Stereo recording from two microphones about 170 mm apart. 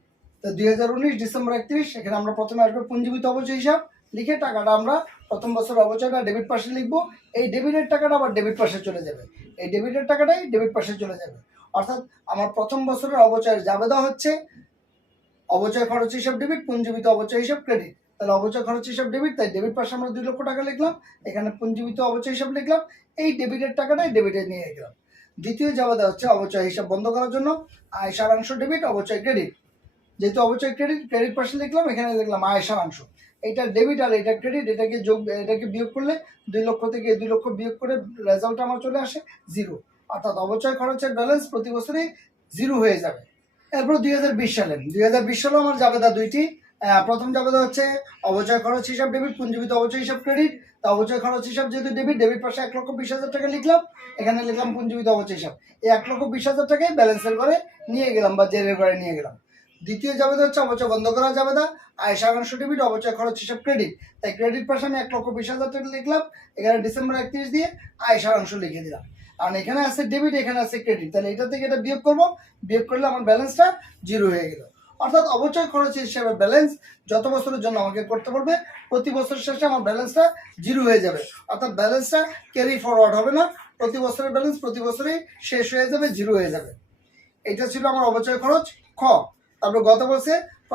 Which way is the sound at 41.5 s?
Centre (ahead or behind).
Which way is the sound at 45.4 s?
15° right (ahead or behind).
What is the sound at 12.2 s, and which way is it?
Speech, 15° right (ahead or behind).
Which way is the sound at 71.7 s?
10° right (ahead or behind).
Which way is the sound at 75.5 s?
15° right (ahead or behind).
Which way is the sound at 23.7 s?
10° right (ahead or behind).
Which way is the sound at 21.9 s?
15° right (ahead or behind).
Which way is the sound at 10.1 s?
10° right (ahead or behind).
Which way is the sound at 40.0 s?
15° right (ahead or behind).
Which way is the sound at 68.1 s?
20° right (ahead or behind).